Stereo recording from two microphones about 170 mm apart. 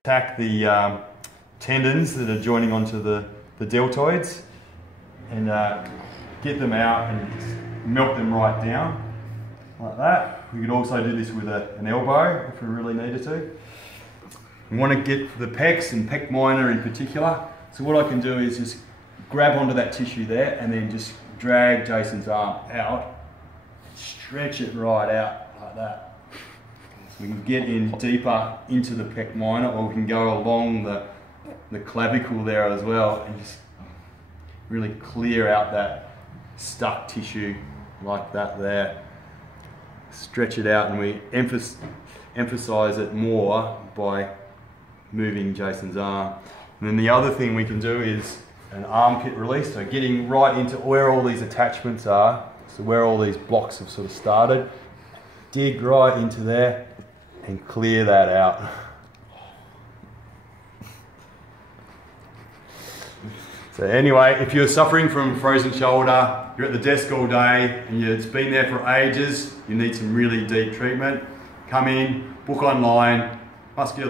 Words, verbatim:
attack the um, tendons that are joining onto the, the deltoids and uh, get them out and melt them right down like that. We could also do this with a, an elbow if we really needed to. We want to get the pecs and pec minor in particular. So what I can do is just grab onto that tissue there and then just drag Jason's arm out, stretch it right out like that. So we can get in deeper into the pec minor, or we can go along the, the clavicle there as well and just really clear out that stuck tissue like that there. Stretch it out, and we emphasize, emphasize it more by moving Jason's arm. And then the other thing we can do is an armpit release, so getting right into where all these attachments are, so where all these blocks have sort of started. Dig right into there and clear that out. So anyway, if you're suffering from frozen shoulder, you're at the desk all day and it's been there for ages, you need some really deep treatment, come in, book online, muscular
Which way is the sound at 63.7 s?
10° right (ahead or behind).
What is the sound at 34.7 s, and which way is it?
Speech, 5° left (ahead or behind).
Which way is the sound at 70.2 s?
5° left (ahead or behind).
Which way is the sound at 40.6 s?
5° left (ahead or behind).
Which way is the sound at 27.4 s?
10° left (ahead or behind).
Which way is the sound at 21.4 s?
10° left (ahead or behind).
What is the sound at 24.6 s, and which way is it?
Speech, 10° left (ahead or behind).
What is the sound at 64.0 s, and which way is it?
A man's voice, 5° left (ahead or behind).